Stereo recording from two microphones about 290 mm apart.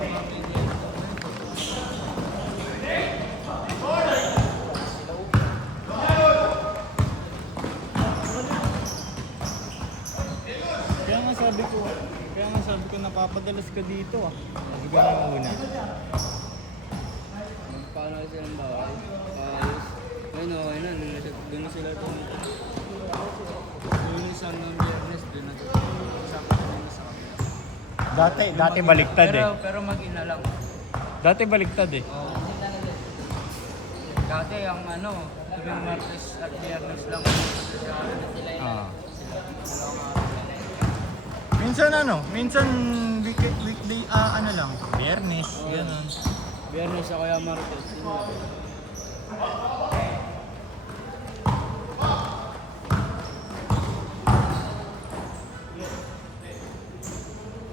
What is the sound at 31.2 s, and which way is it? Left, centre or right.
Speech, centre.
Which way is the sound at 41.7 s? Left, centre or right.
Centre.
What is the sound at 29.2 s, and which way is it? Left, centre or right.
Speech, centre.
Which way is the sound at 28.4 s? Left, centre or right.
Centre.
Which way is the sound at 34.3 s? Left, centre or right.
Centre.